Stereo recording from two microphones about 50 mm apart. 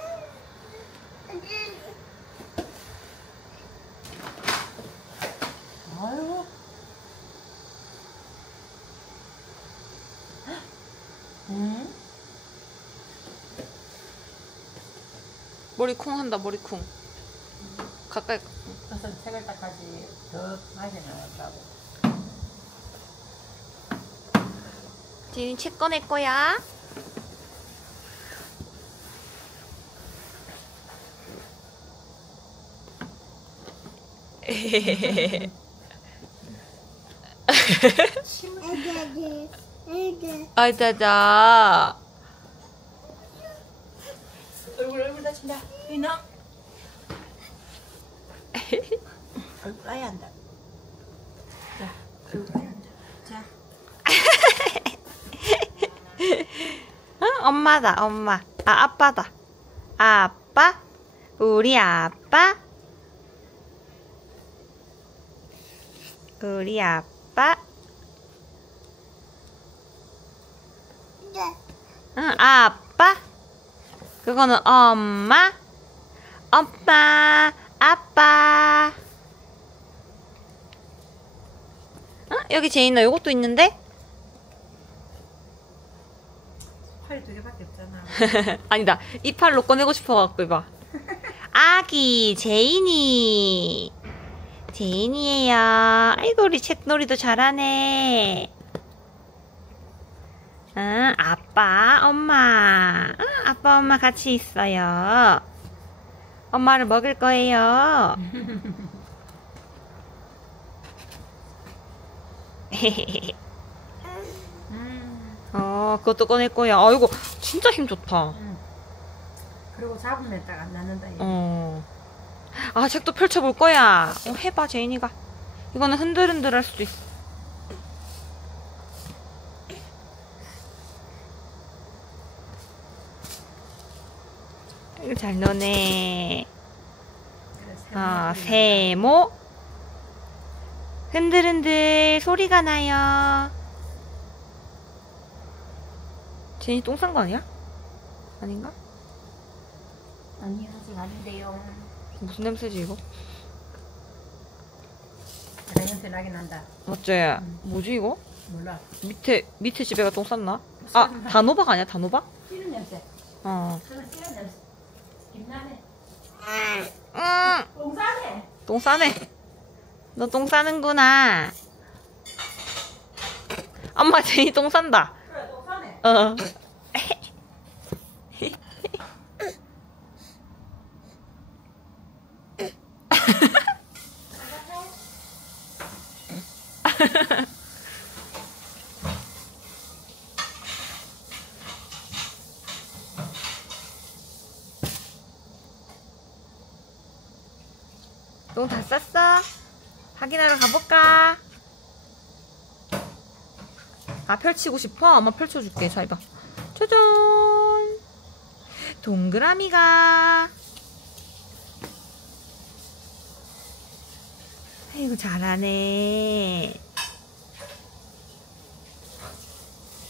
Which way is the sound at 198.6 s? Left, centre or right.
Left.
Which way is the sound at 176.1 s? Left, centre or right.
Centre.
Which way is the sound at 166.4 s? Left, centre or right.
Centre.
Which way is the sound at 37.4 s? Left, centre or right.
Centre.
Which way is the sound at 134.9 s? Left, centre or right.
Left.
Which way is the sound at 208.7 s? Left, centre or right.
Left.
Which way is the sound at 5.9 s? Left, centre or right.
Left.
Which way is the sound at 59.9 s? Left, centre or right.
Centre.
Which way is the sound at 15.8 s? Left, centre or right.
Centre.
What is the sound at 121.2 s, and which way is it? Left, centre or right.
Speech, centre.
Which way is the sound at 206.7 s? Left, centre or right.
Left.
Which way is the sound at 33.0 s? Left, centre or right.
Right.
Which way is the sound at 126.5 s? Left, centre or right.
Left.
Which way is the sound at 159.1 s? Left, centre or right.
Left.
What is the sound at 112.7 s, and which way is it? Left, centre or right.
Speech, left.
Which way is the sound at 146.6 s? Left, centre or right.
Left.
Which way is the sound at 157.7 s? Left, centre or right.
Left.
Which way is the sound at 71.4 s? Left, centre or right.
Centre.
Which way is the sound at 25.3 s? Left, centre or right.
Centre.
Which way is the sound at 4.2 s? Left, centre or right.
Centre.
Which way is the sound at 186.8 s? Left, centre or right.
Left.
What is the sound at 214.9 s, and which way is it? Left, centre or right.
Speech, left.